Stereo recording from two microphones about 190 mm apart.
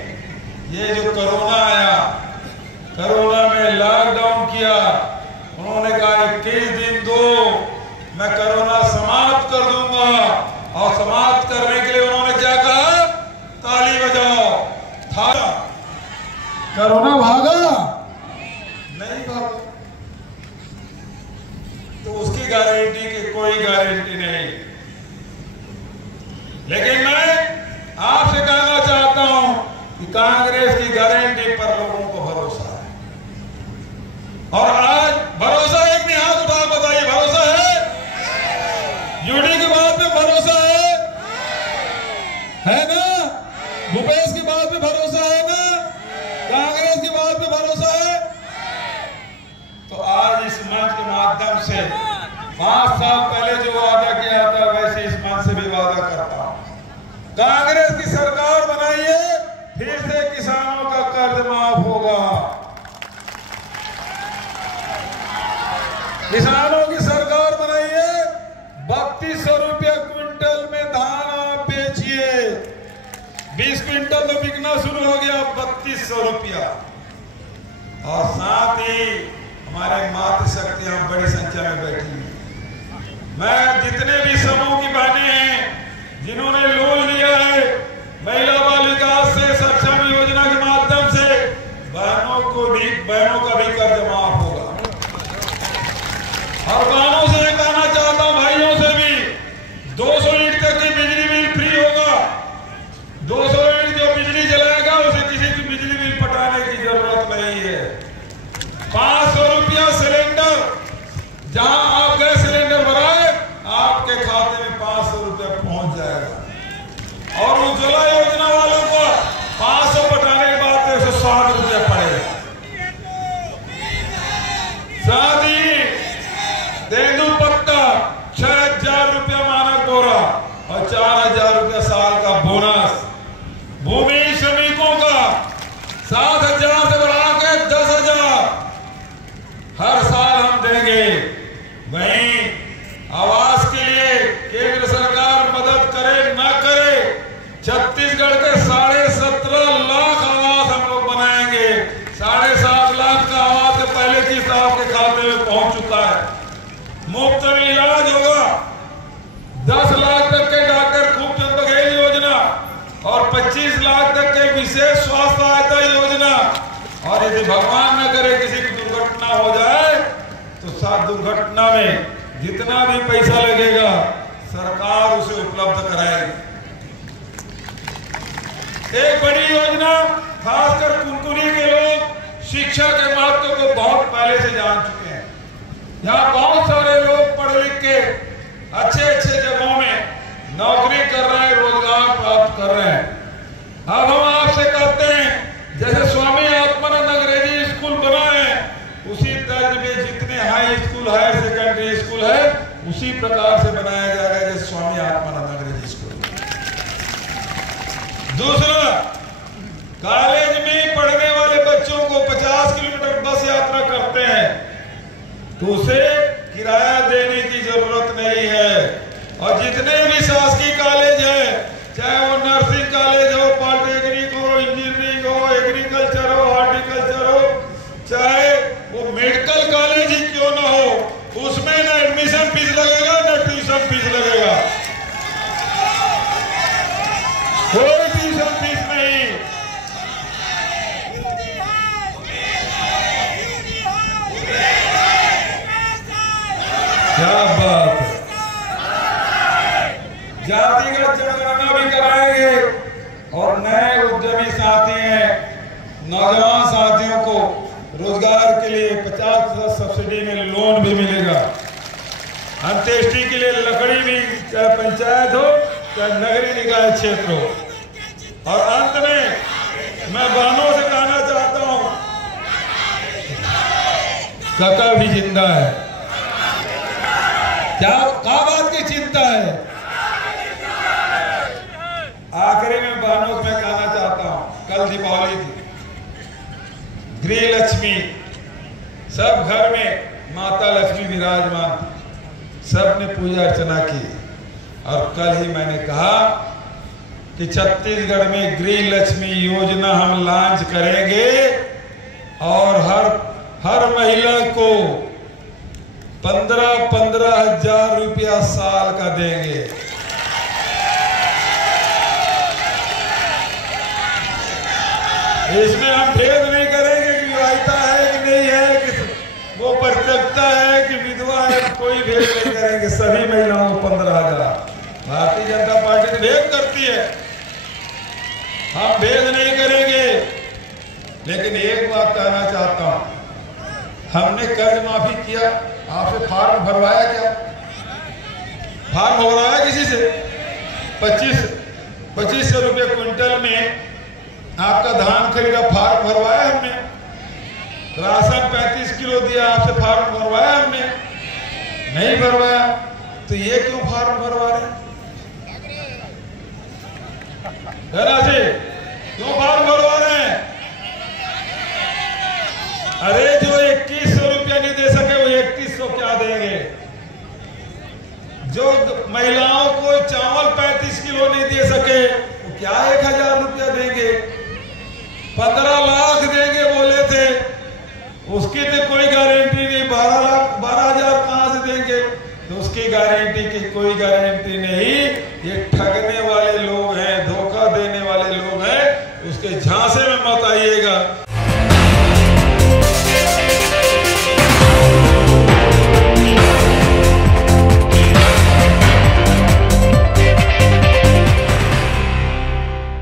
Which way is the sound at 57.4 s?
70° left (ahead or behind).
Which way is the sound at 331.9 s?
35° left (ahead or behind).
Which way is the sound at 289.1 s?
40° left (ahead or behind).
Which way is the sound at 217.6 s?
35° left (ahead or behind).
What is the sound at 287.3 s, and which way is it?
Mantra, 40° left (ahead or behind).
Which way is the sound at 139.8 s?
35° left (ahead or behind).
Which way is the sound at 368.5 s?
40° left (ahead or behind).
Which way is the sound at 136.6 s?
35° left (ahead or behind).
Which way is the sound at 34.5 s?
35° left (ahead or behind).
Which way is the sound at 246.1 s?
35° left (ahead or behind).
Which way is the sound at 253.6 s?
60° left (ahead or behind).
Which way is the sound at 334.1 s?
35° left (ahead or behind).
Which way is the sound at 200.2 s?
35° left (ahead or behind).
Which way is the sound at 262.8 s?
35° left (ahead or behind).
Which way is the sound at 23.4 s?
35° left (ahead or behind).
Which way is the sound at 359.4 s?
40° left (ahead or behind).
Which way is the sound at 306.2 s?
35° left (ahead or behind).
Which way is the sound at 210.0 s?
35° left (ahead or behind).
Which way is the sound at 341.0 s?
40° left (ahead or behind).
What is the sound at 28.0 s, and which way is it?
Chant, 35° left (ahead or behind).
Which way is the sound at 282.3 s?
55° left (ahead or behind).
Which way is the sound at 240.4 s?
35° left (ahead or behind).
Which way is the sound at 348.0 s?
35° left (ahead or behind).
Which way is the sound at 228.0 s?
40° left (ahead or behind).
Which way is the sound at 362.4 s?
35° left (ahead or behind).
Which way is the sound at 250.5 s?
60° left (ahead or behind).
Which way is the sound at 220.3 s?
35° left (ahead or behind).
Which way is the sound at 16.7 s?
30° left (ahead or behind).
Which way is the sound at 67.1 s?
55° left (ahead or behind).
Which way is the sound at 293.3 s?
40° left (ahead or behind).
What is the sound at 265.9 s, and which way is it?
Music, 35° left (ahead or behind).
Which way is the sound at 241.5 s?
35° left (ahead or behind).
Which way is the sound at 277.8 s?
60° left (ahead or behind).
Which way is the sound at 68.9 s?
70° left (ahead or behind).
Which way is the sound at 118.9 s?
35° left (ahead or behind).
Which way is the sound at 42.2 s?
65° left (ahead or behind).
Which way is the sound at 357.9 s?
35° left (ahead or behind).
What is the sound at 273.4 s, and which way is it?
Battle cry, 35° left (ahead or behind).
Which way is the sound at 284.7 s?
60° left (ahead or behind).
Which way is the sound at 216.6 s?
40° left (ahead or behind).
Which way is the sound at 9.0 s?
30° left (ahead or behind).